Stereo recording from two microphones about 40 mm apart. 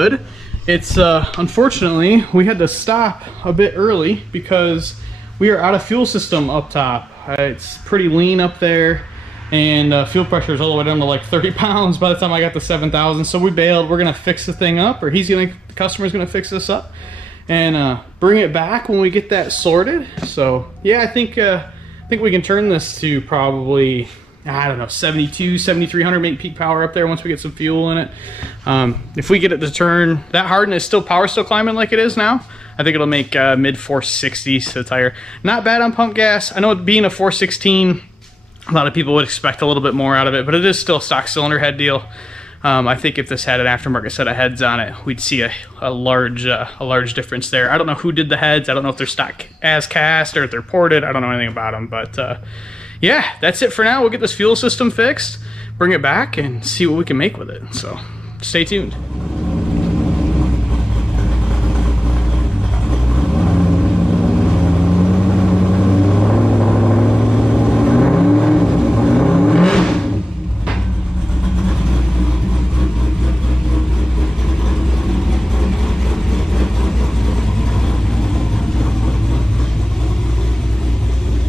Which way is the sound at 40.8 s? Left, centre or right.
Left.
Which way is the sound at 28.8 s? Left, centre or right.
Centre.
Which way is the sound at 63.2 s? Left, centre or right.
Centre.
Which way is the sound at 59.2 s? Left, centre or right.
Centre.